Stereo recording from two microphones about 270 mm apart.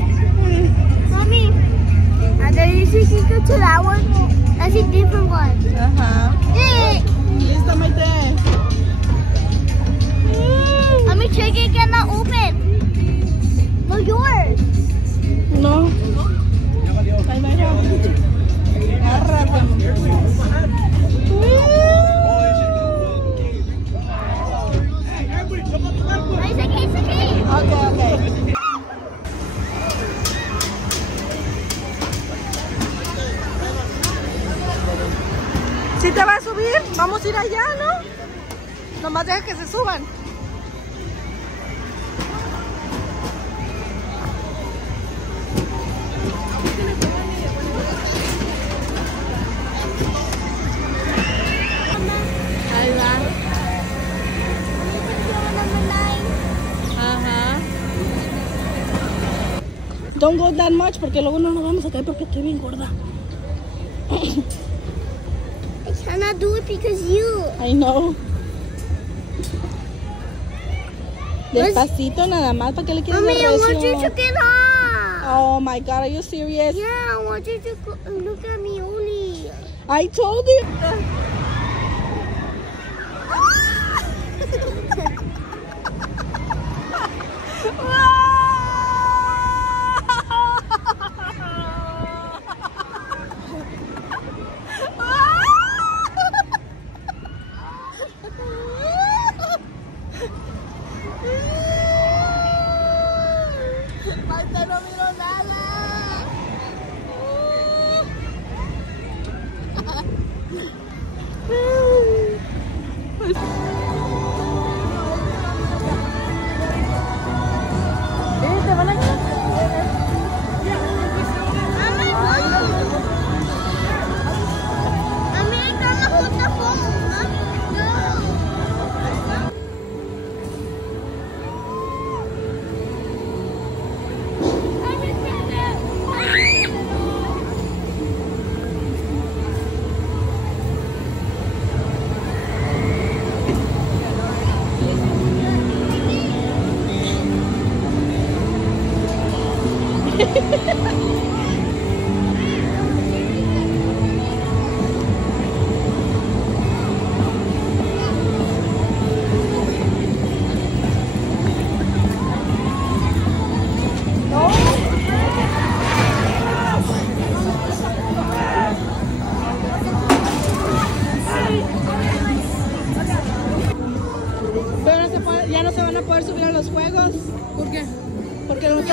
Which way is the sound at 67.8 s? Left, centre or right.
Centre.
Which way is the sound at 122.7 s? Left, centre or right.
Centre.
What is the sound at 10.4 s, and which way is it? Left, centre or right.
Cat, right.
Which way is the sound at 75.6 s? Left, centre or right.
Centre.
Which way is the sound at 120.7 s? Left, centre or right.
Centre.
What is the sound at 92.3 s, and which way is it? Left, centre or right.
Snicker, centre.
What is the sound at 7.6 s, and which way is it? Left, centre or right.
Speech, centre.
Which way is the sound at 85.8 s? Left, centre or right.
Centre.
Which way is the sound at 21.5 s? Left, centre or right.
Centre.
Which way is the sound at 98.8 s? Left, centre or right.
Centre.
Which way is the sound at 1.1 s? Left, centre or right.
Centre.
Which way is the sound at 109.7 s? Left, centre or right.
Centre.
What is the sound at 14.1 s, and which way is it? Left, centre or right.
Speech, centre.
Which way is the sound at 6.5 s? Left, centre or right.
Centre.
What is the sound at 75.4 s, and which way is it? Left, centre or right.
A woman's voice, left.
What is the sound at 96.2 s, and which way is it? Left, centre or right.
Squeak, centre.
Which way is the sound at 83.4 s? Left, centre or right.
Centre.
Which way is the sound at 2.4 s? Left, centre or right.
Centre.